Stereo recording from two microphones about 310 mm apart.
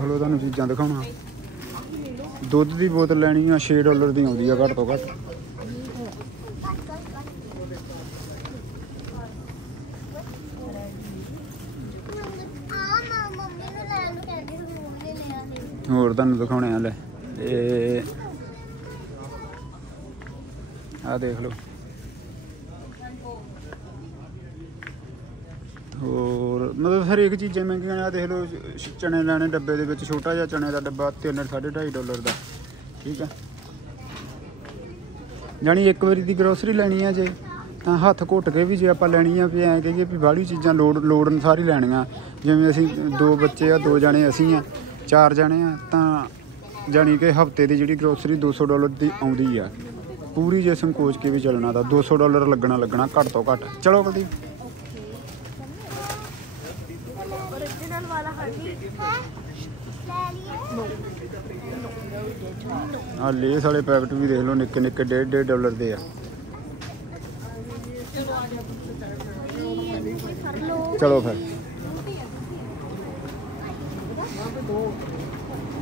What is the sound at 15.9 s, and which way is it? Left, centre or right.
Speech, centre.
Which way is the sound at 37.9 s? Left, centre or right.
Centre.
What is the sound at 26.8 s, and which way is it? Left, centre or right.
A man's voice, centre.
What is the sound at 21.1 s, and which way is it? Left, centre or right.
Speech, centre.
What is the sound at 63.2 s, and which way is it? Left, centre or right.
Speech, centre.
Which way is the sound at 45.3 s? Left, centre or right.
Right.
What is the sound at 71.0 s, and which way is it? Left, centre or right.
Speech, centre.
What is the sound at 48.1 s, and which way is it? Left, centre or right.
Speech, centre.